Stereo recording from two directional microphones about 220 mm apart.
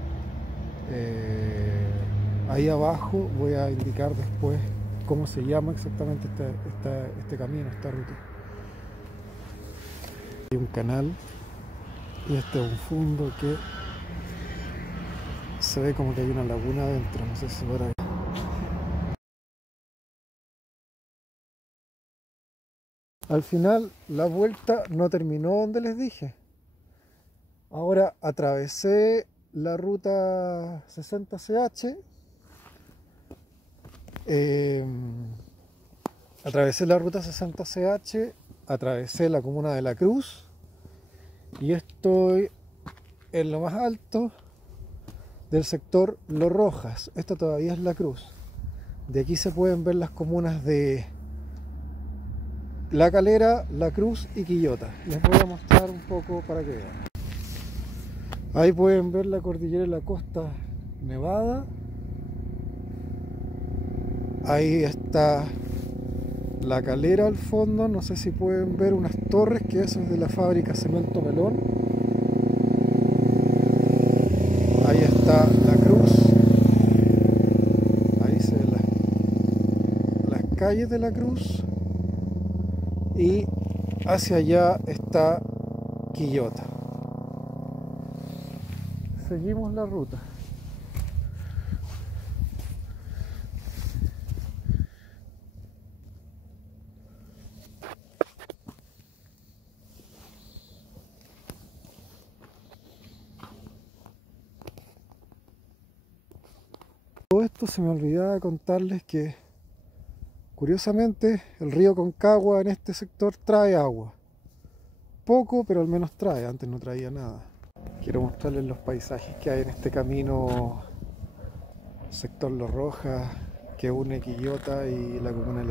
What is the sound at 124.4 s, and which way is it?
Speech, 10° left (ahead or behind).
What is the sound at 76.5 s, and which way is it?
Vehicle, 30° left (ahead or behind).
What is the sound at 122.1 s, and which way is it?
Speech, 5° right (ahead or behind).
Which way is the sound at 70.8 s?
45° right (ahead or behind).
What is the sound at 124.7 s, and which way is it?
Speech, 5° right (ahead or behind).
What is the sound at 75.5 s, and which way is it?
Speech, 20° right (ahead or behind).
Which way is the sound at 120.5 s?
5° left (ahead or behind).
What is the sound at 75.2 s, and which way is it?
Speech, centre (ahead or behind).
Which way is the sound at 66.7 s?
5° left (ahead or behind).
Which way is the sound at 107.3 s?
5° right (ahead or behind).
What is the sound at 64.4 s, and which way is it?
Speech, centre (ahead or behind).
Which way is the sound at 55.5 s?
50° left (ahead or behind).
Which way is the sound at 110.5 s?
5° left (ahead or behind).